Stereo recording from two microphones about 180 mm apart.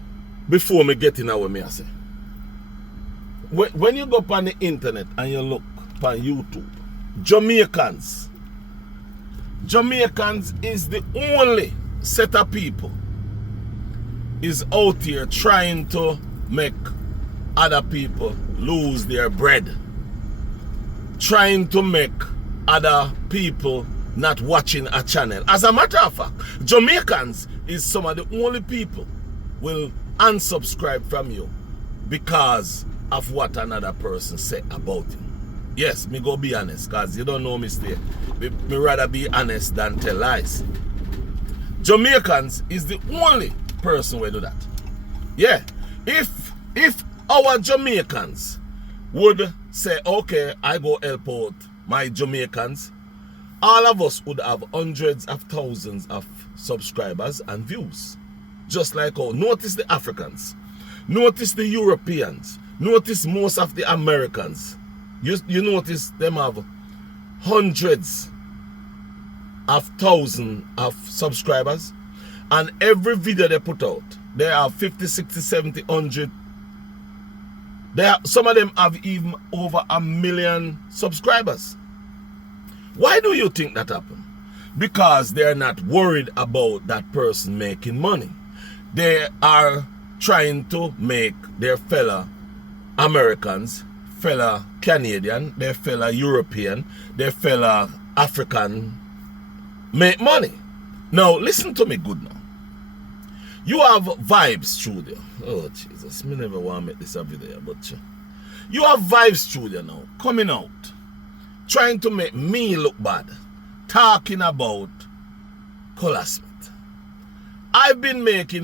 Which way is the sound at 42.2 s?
Centre (ahead or behind).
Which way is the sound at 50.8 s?
Centre (ahead or behind).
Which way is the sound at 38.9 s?
Centre (ahead or behind).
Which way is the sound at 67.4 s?
5° left (ahead or behind).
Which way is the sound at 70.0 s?
Centre (ahead or behind).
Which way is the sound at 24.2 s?
Centre (ahead or behind).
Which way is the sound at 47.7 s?
Centre (ahead or behind).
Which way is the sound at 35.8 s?
Centre (ahead or behind).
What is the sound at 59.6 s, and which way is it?
Speech, 5° left (ahead or behind).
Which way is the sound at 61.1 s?
Centre (ahead or behind).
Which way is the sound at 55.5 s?
Centre (ahead or behind).